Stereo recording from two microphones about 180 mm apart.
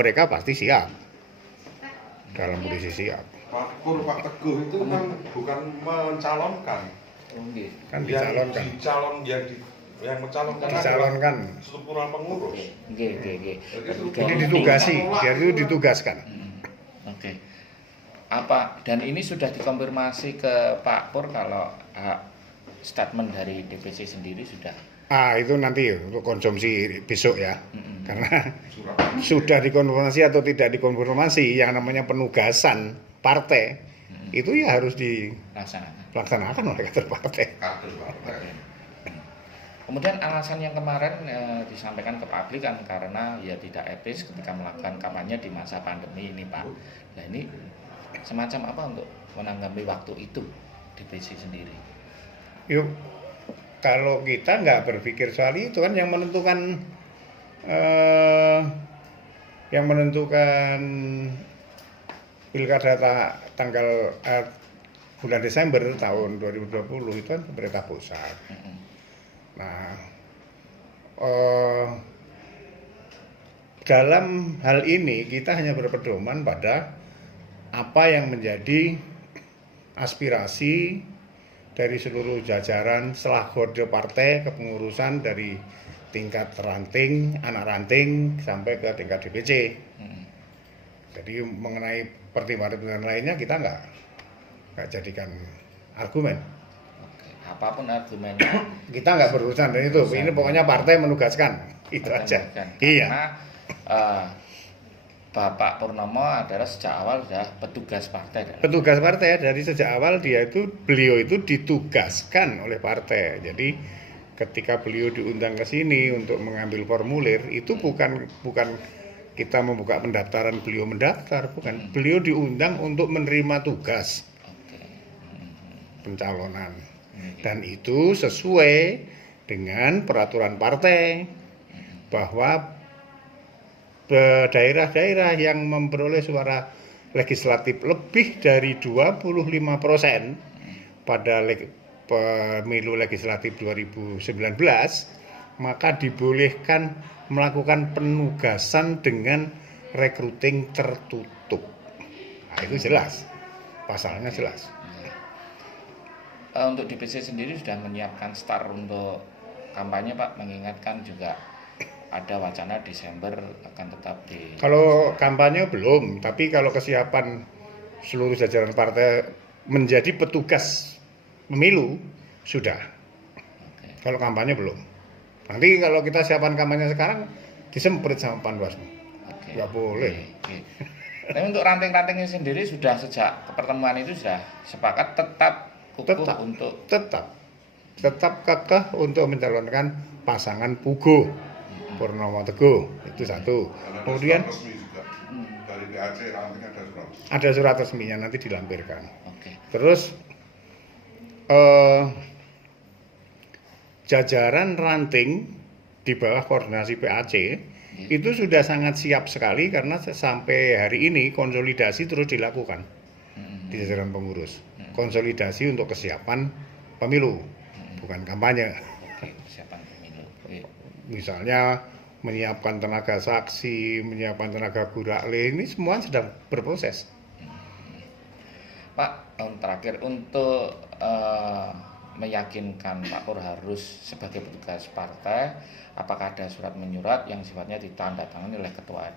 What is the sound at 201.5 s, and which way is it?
Speech, 60° right (ahead or behind).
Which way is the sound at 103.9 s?
50° left (ahead or behind).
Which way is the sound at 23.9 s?
45° left (ahead or behind).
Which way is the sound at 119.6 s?
55° right (ahead or behind).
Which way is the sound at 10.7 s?
60° right (ahead or behind).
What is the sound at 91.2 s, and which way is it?
Speech, 65° right (ahead or behind).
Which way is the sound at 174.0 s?
55° right (ahead or behind).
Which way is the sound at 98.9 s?
65° right (ahead or behind).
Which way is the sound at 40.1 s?
60° left (ahead or behind).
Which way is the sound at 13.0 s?
50° left (ahead or behind).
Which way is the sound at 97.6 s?
55° left (ahead or behind).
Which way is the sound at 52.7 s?
65° right (ahead or behind).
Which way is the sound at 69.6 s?
60° right (ahead or behind).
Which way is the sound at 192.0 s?
55° right (ahead or behind).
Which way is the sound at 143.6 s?
55° right (ahead or behind).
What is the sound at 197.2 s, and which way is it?
Speech, 50° right (ahead or behind).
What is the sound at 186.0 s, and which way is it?
Speech, 60° right (ahead or behind).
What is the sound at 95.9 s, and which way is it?
Speech, 65° right (ahead or behind).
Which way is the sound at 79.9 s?
65° right (ahead or behind).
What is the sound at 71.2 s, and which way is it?
Speech, 60° right (ahead or behind).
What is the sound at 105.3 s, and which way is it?
Speech, 50° left (ahead or behind).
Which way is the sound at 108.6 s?
60° right (ahead or behind).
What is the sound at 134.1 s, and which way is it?
Speech, 55° right (ahead or behind).